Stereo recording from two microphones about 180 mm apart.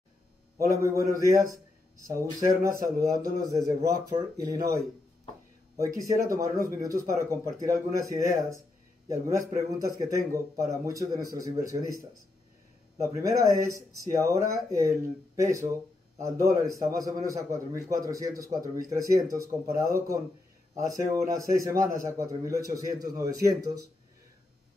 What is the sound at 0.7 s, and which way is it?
A man's voice, 15° right (ahead or behind).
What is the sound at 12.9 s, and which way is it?
A man's voice, 15° right (ahead or behind).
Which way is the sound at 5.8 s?
15° right (ahead or behind).